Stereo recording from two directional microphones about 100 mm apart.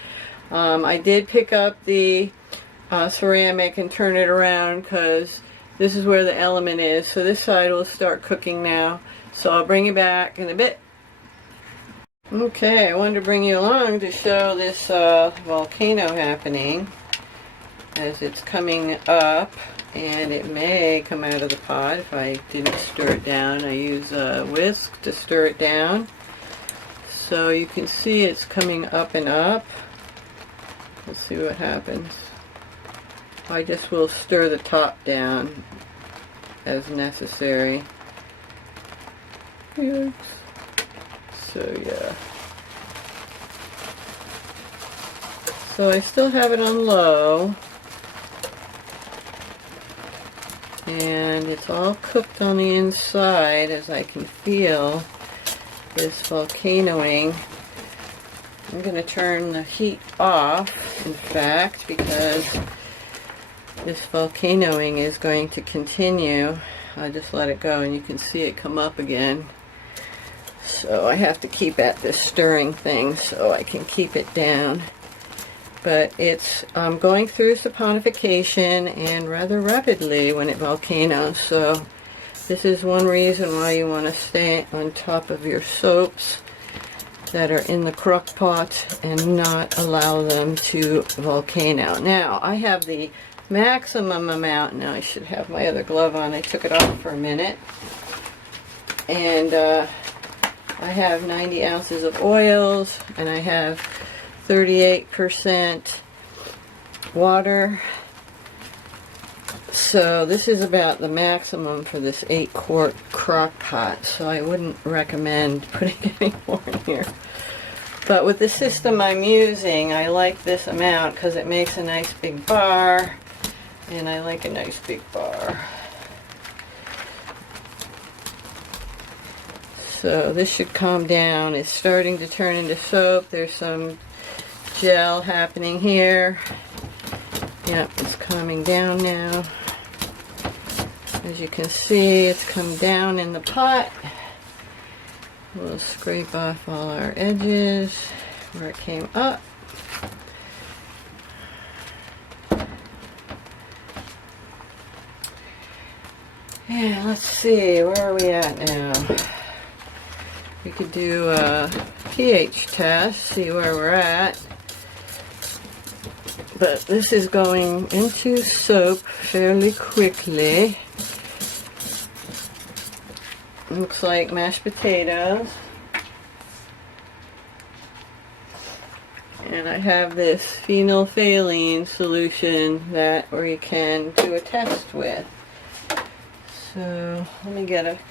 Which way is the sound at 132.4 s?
50° left (ahead or behind).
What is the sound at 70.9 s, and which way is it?
Speech, 20° left (ahead or behind).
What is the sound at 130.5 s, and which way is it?
Speech, 25° left (ahead or behind).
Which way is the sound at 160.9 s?
20° left (ahead or behind).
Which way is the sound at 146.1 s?
20° left (ahead or behind).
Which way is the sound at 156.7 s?
20° left (ahead or behind).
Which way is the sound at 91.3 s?
25° left (ahead or behind).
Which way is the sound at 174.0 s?
20° left (ahead or behind).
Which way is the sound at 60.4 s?
20° left (ahead or behind).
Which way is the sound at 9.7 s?
25° left (ahead or behind).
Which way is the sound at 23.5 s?
20° left (ahead or behind).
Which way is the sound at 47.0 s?
30° left (ahead or behind).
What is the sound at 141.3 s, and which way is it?
Speech, 20° left (ahead or behind).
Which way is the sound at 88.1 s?
25° left (ahead or behind).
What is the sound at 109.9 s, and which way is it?
Speech, 20° left (ahead or behind).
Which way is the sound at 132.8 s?
20° left (ahead or behind).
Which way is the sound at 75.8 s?
25° left (ahead or behind).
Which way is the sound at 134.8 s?
20° left (ahead or behind).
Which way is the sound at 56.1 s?
20° left (ahead or behind).